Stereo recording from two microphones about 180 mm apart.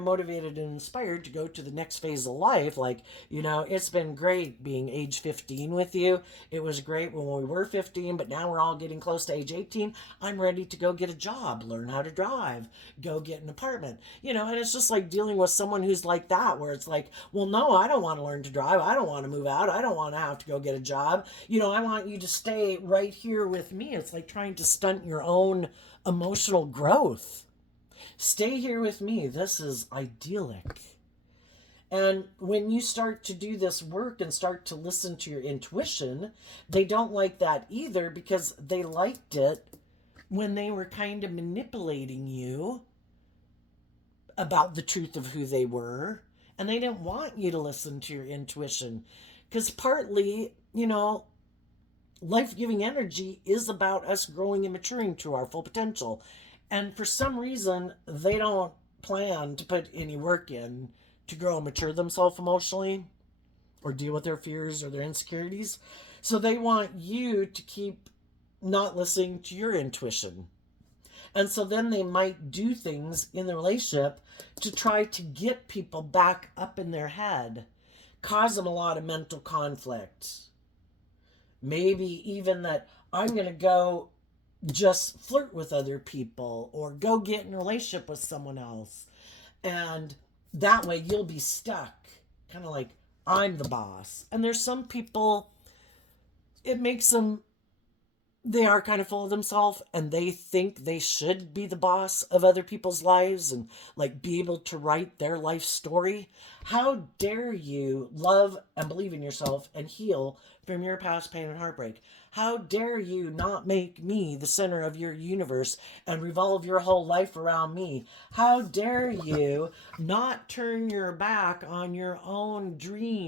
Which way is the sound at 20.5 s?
35° left (ahead or behind).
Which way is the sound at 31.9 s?
30° left (ahead or behind).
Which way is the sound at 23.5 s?
50° left (ahead or behind).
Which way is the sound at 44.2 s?
35° left (ahead or behind).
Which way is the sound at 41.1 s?
40° left (ahead or behind).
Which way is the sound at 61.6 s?
30° left (ahead or behind).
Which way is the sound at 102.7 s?
35° left (ahead or behind).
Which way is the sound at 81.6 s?
35° left (ahead or behind).